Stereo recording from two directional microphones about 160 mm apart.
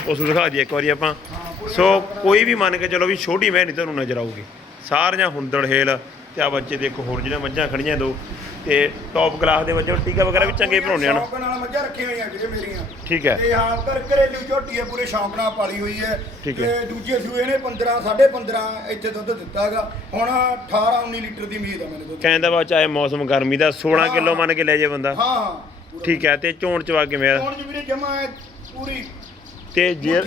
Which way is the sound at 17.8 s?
90° right.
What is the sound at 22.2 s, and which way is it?
Speech, centre (ahead or behind).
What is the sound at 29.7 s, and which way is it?
Speech, 5° left (ahead or behind).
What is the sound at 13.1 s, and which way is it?
A man's voice, 15° right (ahead or behind).